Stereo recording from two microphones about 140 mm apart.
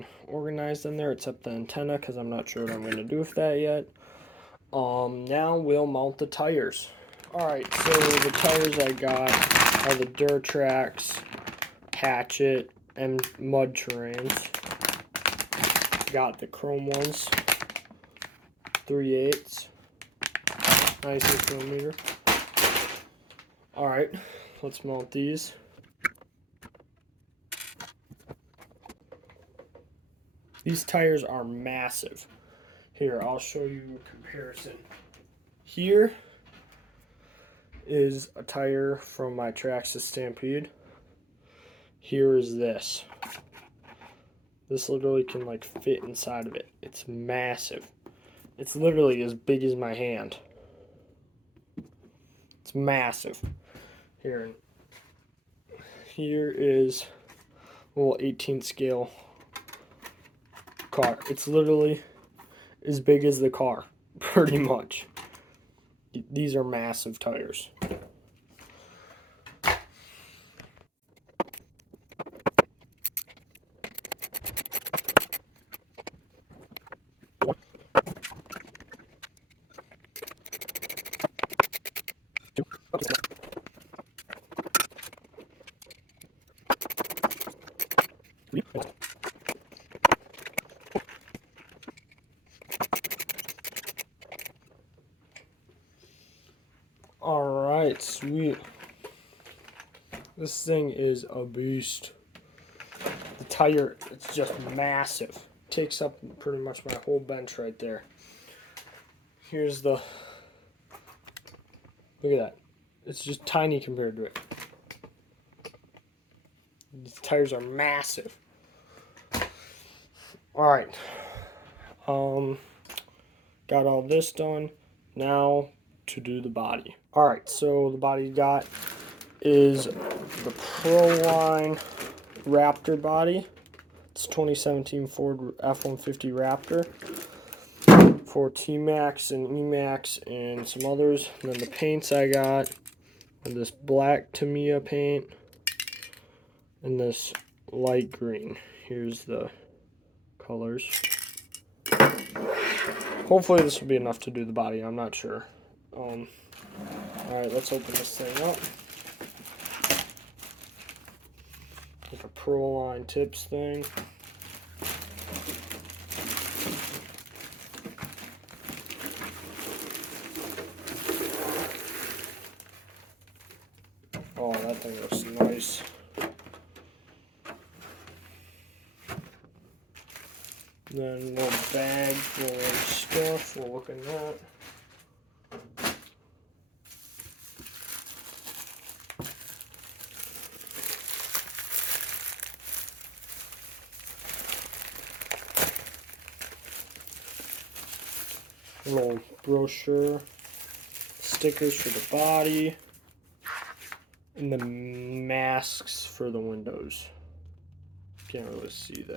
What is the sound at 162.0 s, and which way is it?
Shuffling cards, 55° right (ahead or behind).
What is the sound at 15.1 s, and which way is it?
Typewriter, 15° right (ahead or behind).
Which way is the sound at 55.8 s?
60° left (ahead or behind).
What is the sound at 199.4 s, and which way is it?
Speech, 80° right.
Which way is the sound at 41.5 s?
Centre (ahead or behind).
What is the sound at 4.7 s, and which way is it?
Speech, 40° left (ahead or behind).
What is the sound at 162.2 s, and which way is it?
Shuffling cards, 35° right (ahead or behind).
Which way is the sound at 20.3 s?
15° right (ahead or behind).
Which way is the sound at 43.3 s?
20° right (ahead or behind).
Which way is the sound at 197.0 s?
90° right.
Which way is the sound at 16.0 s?
45° right (ahead or behind).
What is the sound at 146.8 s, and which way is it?
Speech, 10° right (ahead or behind).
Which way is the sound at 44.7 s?
5° right (ahead or behind).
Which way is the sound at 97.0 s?
20° left (ahead or behind).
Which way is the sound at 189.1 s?
45° right (ahead or behind).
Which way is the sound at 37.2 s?
15° right (ahead or behind).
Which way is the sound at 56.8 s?
5° right (ahead or behind).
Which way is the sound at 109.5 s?
60° left (ahead or behind).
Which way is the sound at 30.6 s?
70° right (ahead or behind).